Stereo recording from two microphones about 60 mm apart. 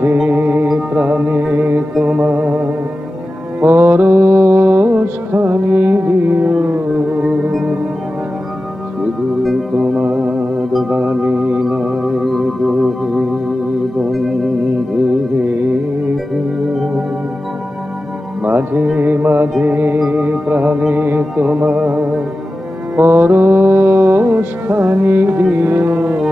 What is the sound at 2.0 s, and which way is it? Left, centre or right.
Mantra, right.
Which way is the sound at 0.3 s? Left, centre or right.
Right.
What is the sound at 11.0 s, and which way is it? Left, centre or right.
Music, centre.